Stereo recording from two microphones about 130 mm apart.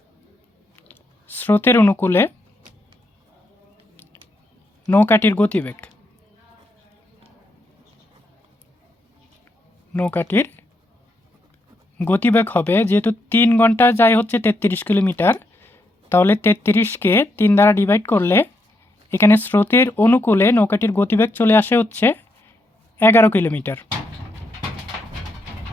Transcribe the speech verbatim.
স্রোতের অনুকূলে নৌকাটির গতিবেগ। নৌকাটির গতিবেগ হবে, যেহেতু তিন ঘন্টা যায় হচ্ছে তেত্রিশ কিলোমিটার, তাহলে তেত্রিশকে তিন দ্বারা ডিভাইড করলে এখানে স্রোতের অনুকূলে নৌকাটির গতিবেগ চলে আসে হচ্ছে এগারো কিলোমিটার।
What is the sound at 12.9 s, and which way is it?
Speech, 15° left (ahead or behind).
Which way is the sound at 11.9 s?
15° left (ahead or behind).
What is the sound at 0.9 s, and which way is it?
Speech, 15° left (ahead or behind).